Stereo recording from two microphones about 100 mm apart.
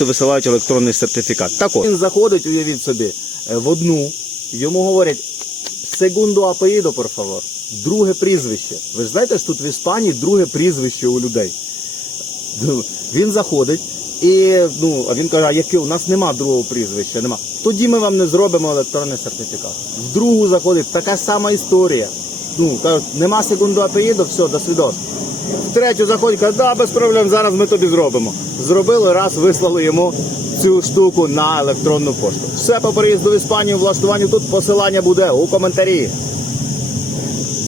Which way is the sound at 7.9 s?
45° left (ahead or behind).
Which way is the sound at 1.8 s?
30° left (ahead or behind).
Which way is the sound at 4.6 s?
25° left (ahead or behind).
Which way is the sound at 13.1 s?
40° left (ahead or behind).